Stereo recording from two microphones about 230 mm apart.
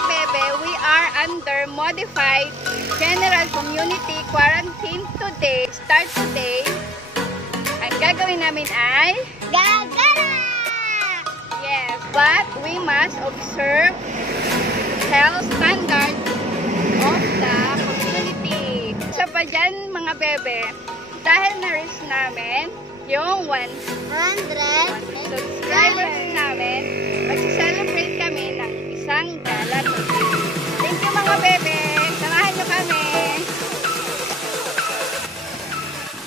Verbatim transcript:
Bebe, we are under modified general community quarantine today. Start today. Ang gagawin namin ay gagara! Yes, but we must observe health standards of the community. Isa pa dyan mga bebe, dahil na-reach namin yung one hundred subscribers namin, mag-celebrate kami ng isang gala today. Thank you mga bebe! Samahan nyo kami!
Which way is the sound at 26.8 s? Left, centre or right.
Right.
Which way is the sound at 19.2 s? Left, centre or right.
Centre.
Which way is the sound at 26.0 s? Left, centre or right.
Centre.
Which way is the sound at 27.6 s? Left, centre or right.
Centre.